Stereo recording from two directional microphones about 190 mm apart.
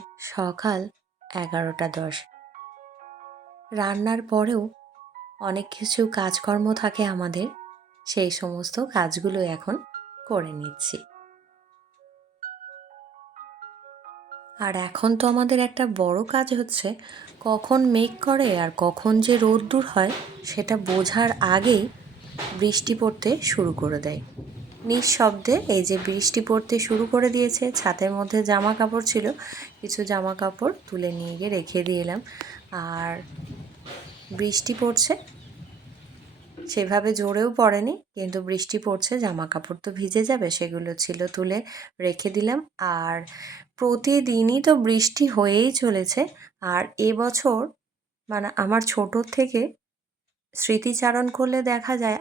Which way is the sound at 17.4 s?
20° right (ahead or behind).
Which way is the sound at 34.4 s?
20° right (ahead or behind).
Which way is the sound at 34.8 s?
20° right (ahead or behind).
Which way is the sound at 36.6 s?
20° right (ahead or behind).